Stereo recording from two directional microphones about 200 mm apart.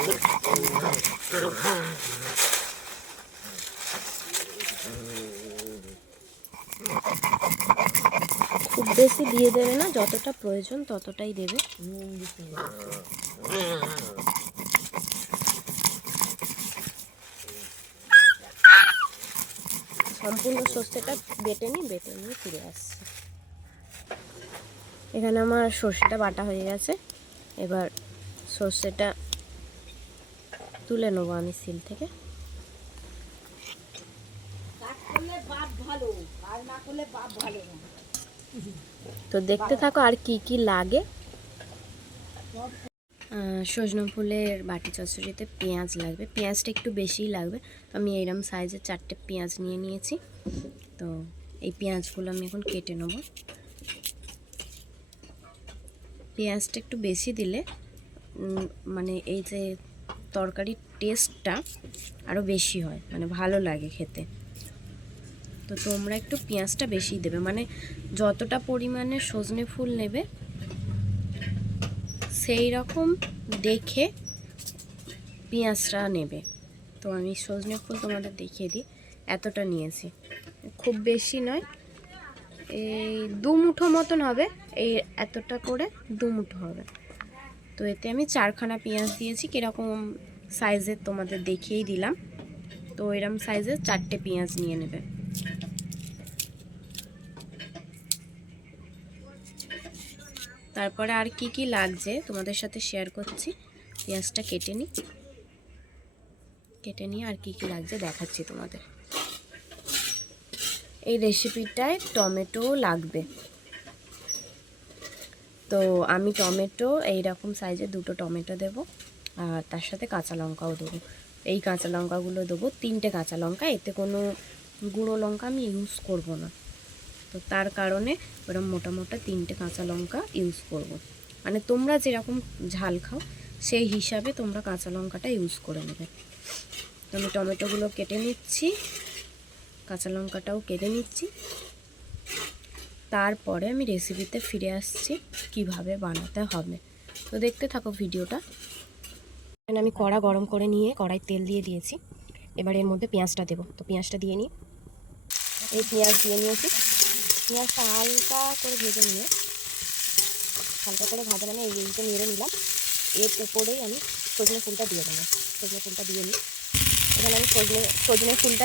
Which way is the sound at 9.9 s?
5° left (ahead or behind).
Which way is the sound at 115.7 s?
5° left (ahead or behind).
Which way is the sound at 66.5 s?
Centre (ahead or behind).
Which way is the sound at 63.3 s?
Centre (ahead or behind).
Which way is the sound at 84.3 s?
10° left (ahead or behind).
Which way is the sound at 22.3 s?
10° left (ahead or behind).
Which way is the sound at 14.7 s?
55° right (ahead or behind).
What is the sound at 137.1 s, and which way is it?
Speech, 5° left (ahead or behind).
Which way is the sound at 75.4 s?
5° left (ahead or behind).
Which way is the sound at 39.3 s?
10° left (ahead or behind).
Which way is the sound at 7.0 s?
50° right (ahead or behind).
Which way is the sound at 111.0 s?
5° left (ahead or behind).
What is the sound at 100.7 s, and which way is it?
Speech, centre (ahead or behind).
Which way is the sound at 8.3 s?
40° right (ahead or behind).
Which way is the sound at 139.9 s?
Centre (ahead or behind).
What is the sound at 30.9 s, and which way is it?
A woman's voice, 5° left (ahead or behind).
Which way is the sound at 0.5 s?
55° right (ahead or behind).